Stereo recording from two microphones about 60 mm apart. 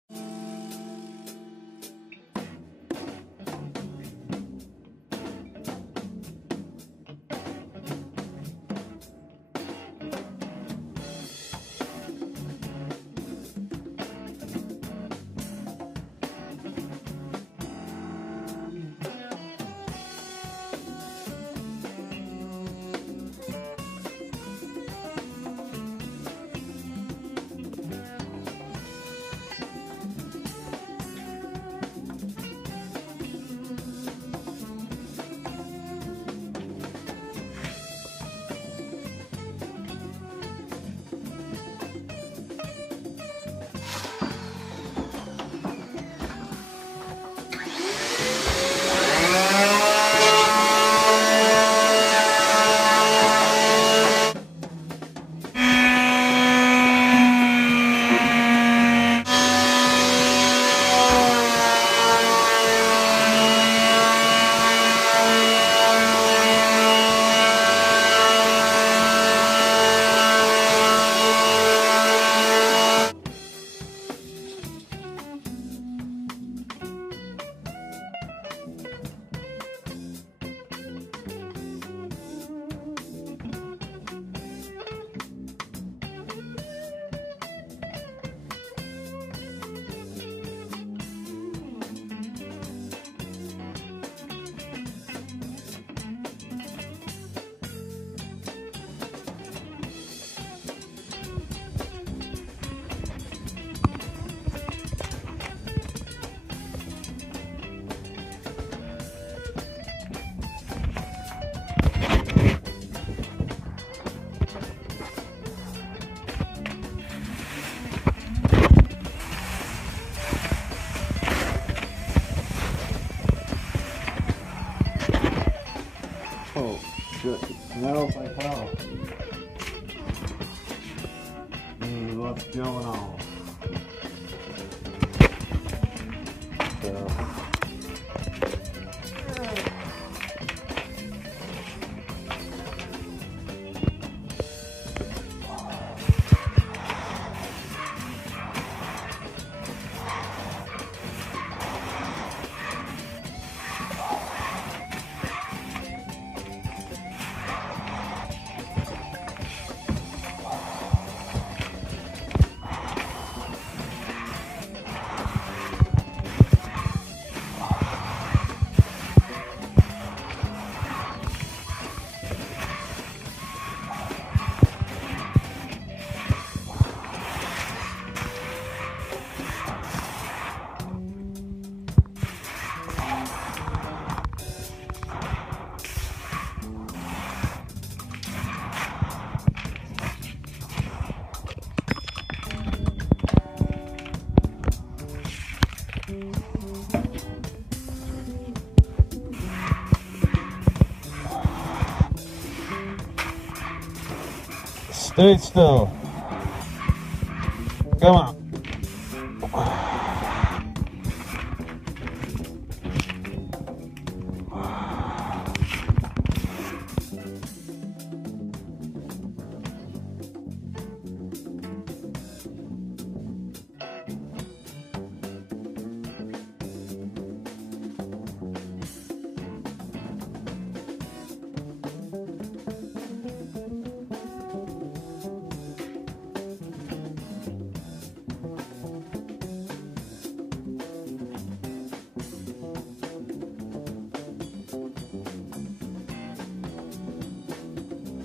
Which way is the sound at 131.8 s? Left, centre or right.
Right.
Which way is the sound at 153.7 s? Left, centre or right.
Centre.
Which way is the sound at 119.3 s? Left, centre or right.
Centre.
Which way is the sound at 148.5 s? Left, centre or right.
Centre.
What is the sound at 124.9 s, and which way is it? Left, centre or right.
Clip-clop, centre.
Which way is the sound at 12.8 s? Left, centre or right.
Centre.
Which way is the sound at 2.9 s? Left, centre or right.
Right.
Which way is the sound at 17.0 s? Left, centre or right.
Centre.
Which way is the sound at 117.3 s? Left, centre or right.
Centre.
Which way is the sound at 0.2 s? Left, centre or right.
Right.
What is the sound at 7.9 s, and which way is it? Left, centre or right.
Music, centre.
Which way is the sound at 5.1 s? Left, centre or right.
Centre.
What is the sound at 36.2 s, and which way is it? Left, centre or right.
Music, centre.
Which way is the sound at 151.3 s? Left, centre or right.
Centre.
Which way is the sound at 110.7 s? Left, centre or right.
Centre.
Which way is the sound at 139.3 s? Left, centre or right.
Centre.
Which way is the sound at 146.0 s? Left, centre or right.
Centre.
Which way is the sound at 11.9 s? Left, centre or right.
Right.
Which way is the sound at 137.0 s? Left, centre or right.
Centre.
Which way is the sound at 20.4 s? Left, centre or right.
Centre.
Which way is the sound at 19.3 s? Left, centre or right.
Right.